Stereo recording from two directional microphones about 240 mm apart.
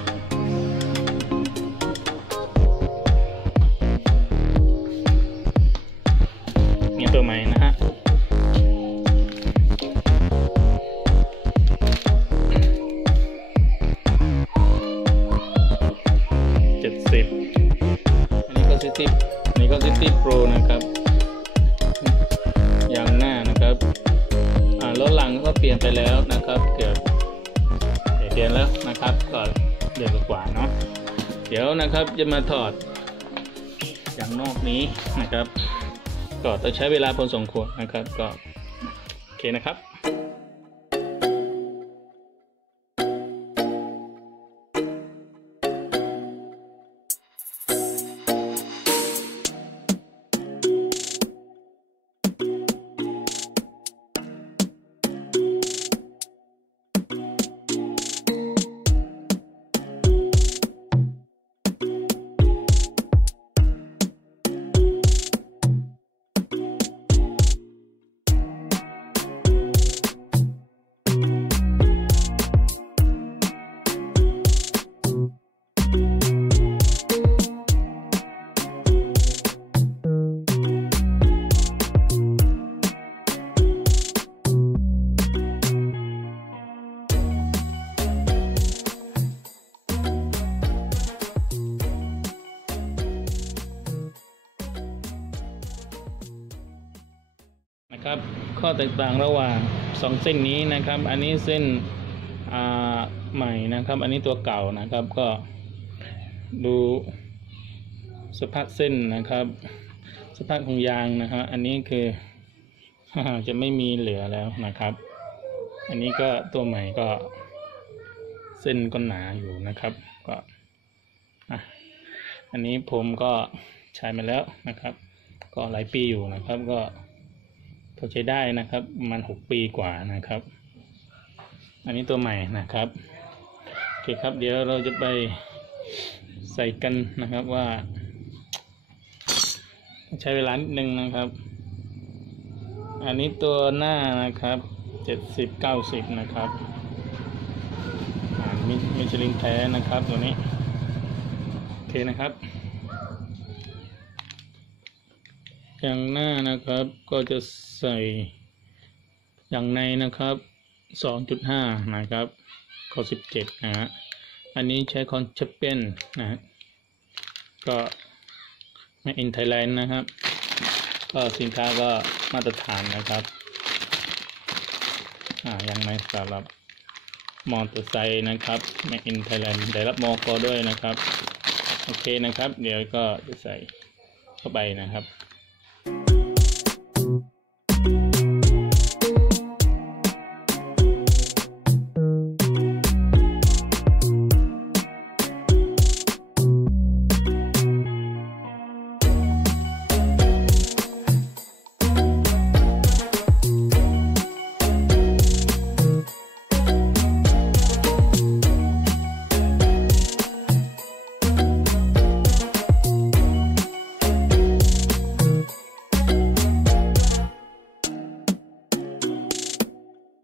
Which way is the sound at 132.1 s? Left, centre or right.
Right.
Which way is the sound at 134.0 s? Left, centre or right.
Right.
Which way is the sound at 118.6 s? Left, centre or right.
Right.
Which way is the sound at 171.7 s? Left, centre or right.
Right.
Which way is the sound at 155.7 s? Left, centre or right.
Right.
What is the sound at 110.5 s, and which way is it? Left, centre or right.
A man's voice, right.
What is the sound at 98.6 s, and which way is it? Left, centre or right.
Speech, right.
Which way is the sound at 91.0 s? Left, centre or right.
Centre.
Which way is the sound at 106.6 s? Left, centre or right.
Right.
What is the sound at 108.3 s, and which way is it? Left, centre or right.
Speech, right.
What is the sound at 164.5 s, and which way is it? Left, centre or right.
Speech, right.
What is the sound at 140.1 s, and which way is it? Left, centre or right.
Speech, right.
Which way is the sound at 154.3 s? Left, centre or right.
Right.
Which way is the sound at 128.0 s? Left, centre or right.
Right.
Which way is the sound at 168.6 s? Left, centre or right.
Centre.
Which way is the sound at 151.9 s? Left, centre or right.
Right.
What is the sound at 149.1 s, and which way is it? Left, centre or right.
Speech, right.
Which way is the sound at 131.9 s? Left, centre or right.
Right.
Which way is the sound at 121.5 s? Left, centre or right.
Right.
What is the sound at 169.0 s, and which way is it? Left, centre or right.
Speech, right.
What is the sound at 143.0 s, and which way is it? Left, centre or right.
Speech, right.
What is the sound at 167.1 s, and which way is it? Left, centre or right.
Typing, centre.